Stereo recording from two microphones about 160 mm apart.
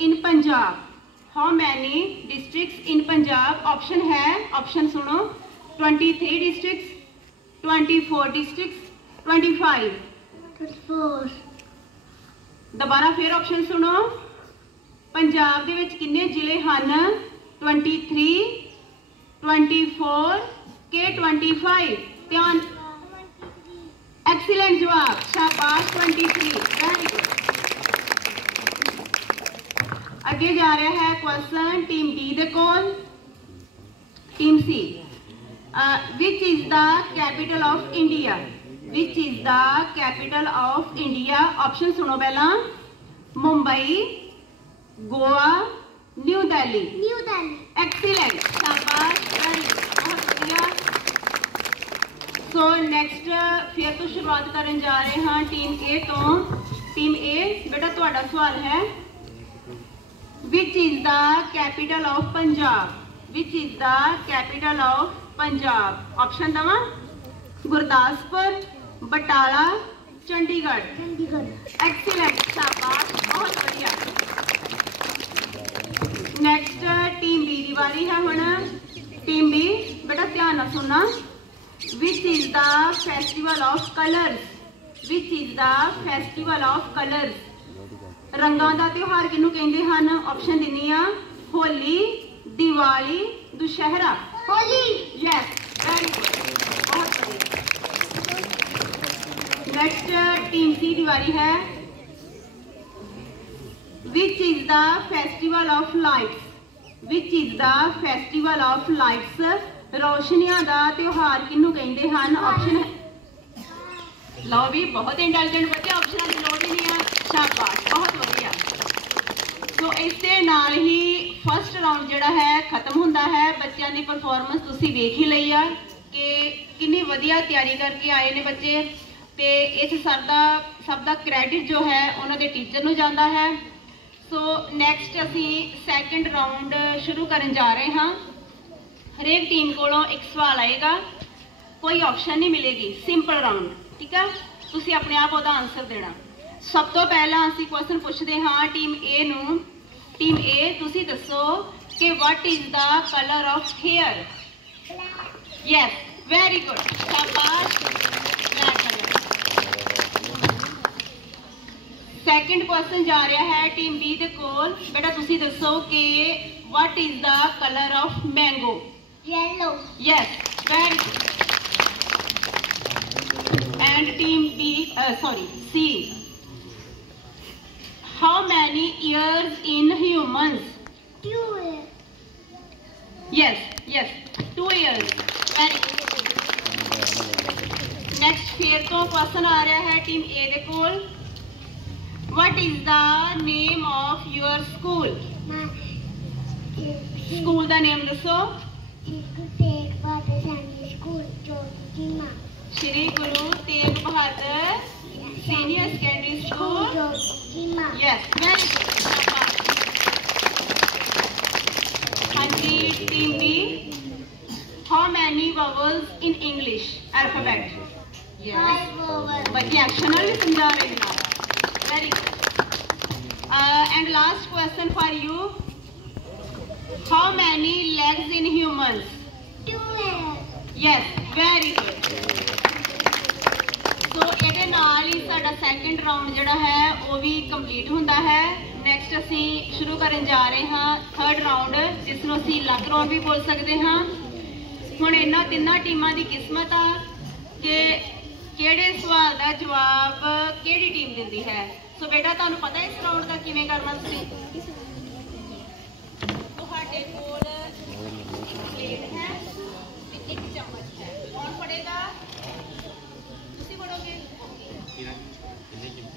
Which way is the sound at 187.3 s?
55° left (ahead or behind).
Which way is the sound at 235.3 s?
35° left (ahead or behind).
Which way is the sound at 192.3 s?
35° left (ahead or behind).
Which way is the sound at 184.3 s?
35° left (ahead or behind).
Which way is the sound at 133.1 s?
35° left (ahead or behind).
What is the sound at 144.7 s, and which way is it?
A woman's voice, 30° left (ahead or behind).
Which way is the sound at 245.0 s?
35° left (ahead or behind).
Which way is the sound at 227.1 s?
30° left (ahead or behind).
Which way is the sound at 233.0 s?
50° left (ahead or behind).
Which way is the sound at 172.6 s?
55° left (ahead or behind).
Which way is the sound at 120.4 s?
35° left (ahead or behind).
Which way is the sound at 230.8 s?
30° left (ahead or behind).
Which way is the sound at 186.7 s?
45° left (ahead or behind).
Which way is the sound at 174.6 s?
35° left (ahead or behind).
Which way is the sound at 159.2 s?
55° left (ahead or behind).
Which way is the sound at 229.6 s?
35° left (ahead or behind).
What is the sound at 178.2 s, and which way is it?
A woman's voice, 30° left (ahead or behind).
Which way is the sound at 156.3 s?
30° left (ahead or behind).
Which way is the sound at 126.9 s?
30° left (ahead or behind).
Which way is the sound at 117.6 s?
60° left (ahead or behind).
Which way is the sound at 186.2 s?
60° left (ahead or behind).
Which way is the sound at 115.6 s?
65° left (ahead or behind).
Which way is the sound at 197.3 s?
35° left (ahead or behind).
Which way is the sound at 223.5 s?
35° left (ahead or behind).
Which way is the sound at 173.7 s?
30° left (ahead or behind).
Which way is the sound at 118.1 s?
60° left (ahead or behind).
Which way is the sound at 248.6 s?
35° left (ahead or behind).